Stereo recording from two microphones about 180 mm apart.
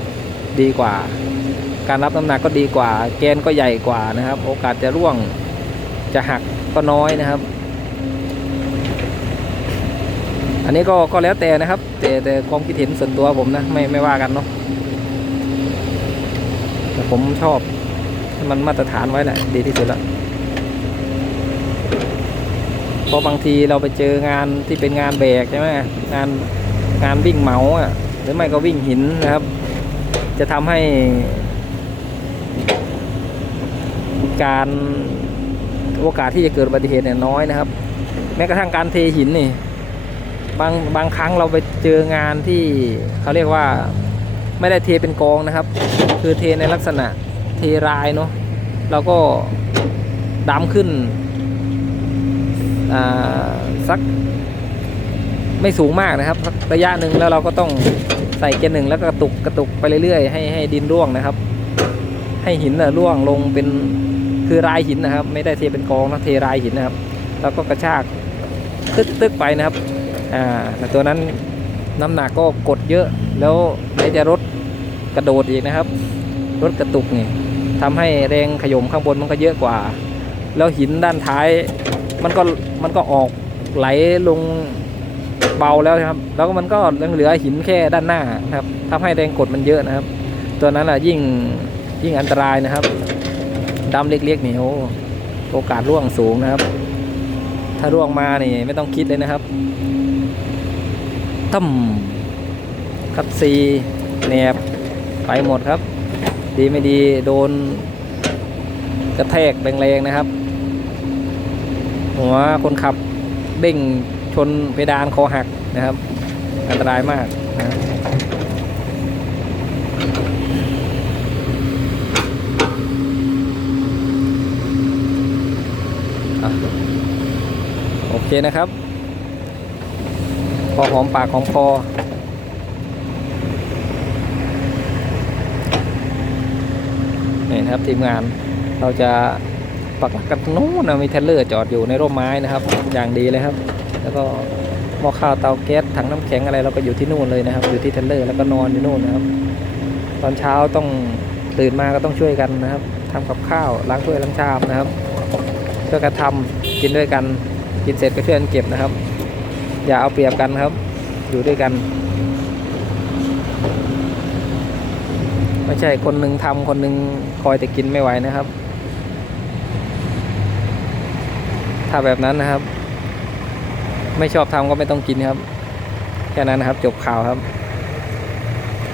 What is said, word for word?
ดีกว่าการรับน้ำหนักก็ดีกว่าแกนก็ใหญ่กว่านะครับโอกาสจะร่วงจะหักก็น้อยนะครับอันนี้ก็ก็แล้วแต่นะครับแต่แต่ความคิดเห็นส่วนตัวผมนะไม่ไม่ว่ากันเนาะแต่ผมชอบให้มันมาตรฐานไว้แหละดีที่สุดแล้วเพราะบางทีเราไปเจองานที่เป็นงานแบกใช่ไหมงานงานวิ่งเหมาอ่ะหรือไม่ก็วิ่งหินนะครับจะทำให้การโอกาสที่จะเกิดอุบัติเหตุเนี่ยน้อยนะครับแม้กระทั่งการเทหินนี่บางบางครั้งเราไปเจองานที่เขาเรียกว่าไม่ได้เทเป็นกองนะครับคือเทในลักษณะเทรายเนาะเราก็ดำขึ้นสักไม่สูงมากนะครับระยะหนึ่งแล้วเราก็ต้องใส่เกียร์หนึ่งแล้วก็กระตุกกระตุกไปเรื่อยๆให้ให้ดินร่วงนะครับให้หินน่ะร่วงลงเป็นคือรายหินนะครับไม่ได้เทเป็นกองนะเทรายหินนะครับแล้วก็กระชากตึกตึกไปนะครับอ่าแต่ตัวนั้นน้ำหนักก็กดเยอะแล้วไหนจะรถกระโดดอีกนะครับรถกระตุกนี่ทำให้แรงขย่มข้างบนมันก็เยอะกว่าแล้วหินด้านท้ายมันก็มันก็ออกไหลลงเบาแล้วนะครับแล้วก็มันก็เหลือหินแค่ด้านหน้านะครับทำให้แรงกดมันเยอะนะครับตัวนั้นแหละยิ่งยิ่งอันตรายนะครับดำเล็กๆนี่โอ้โอกาสร่วงสูงนะครับถ้าร่วงมานี่ไม่ต้องคิดเลยนะครับตั้มคัดซีแหนบไปหมดครับดีไม่ดีโดนกระแทกแรงๆนะครับหัวคนขับเด้งชนเพดานคอหักนะครับอันตรายมากนะโอเคนะครับพอหอมปากหอมคอนี่นะครับทีมงานเราจะปักหลักกันตรงนู้นนะมีเทรลเลอร์จอดอยู่ในร่มไม้นะครับอย่างดีเลยครับแล้วก็หม้อข้าวเตาแก๊สถังน้ำแข็งอะไรเราก็อยู่ที่นู่นเลยนะครับอยู่ที่เทรลเลอร์แล้วก็นอนอยู่นู่นนะครับตอนเช้าต้องตื่นมาก็ต้องช่วยกันนะครับทำกับข้าวล้างถ้วยล้างชามนะครับช่วยกันทำกินด้วยกันกินเสร็จก็ช่วยกันเก็บนะครับอย่าเอาเปรียบกันครับอยู่ด้วยกันไม่ใช่คนหนึ่งทำคนหนึ่งคอยแต่กินไม่ไหวนะครับถ้าแบบนั้นนะครับไม่ชอบทำก็ไม่ต้องกินครับแค่นั้นนะครับจบข่าวครับ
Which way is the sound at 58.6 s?
5° left (ahead or behind).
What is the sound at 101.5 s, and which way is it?
Speech, centre (ahead or behind).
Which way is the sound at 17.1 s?
10° right (ahead or behind).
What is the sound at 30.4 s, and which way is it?
Speech, 5° left (ahead or behind).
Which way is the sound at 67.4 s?
5° left (ahead or behind).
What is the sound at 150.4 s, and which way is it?
Speech, 5° right (ahead or behind).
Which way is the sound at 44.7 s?
10° left (ahead or behind).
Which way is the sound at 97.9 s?
20° left (ahead or behind).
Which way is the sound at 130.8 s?
5° left (ahead or behind).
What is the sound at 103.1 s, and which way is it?
Speech, centre (ahead or behind).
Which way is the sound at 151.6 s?
5° left (ahead or behind).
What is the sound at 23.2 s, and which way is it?
Speech, centre (ahead or behind).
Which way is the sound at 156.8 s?
5° left (ahead or behind).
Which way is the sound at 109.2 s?
15° right (ahead or behind).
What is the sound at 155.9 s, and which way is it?
Speech, centre (ahead or behind).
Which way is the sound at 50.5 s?
Centre (ahead or behind).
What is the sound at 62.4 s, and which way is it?
Speech, centre (ahead or behind).